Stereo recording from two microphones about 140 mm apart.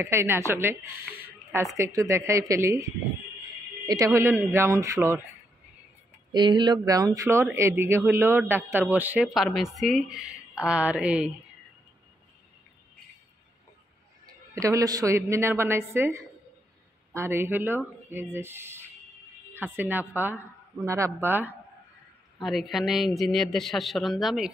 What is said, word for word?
দেখাই না আসলে, আজকে একটু দেখাই ফেলি। এটা হলো গ্রাউন্ড ফ্লোর, এই হলো গ্রাউন্ড ফ্লোর, এদিকে হলো ডাক্তার বসে, ফার্মেসি, আর এই এটা হলো শহীদ মিনার বানাইছে। আর এই হলো এই যে হাসিনা আপা, ওনার আব্বা। আর এখানে ইঞ্জিনিয়ারদের সাজ সরঞ্জাম।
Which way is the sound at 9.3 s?
Centre (ahead or behind).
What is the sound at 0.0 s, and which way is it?
A woman's voice, 20° right (ahead or behind).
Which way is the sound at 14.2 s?
25° right (ahead or behind).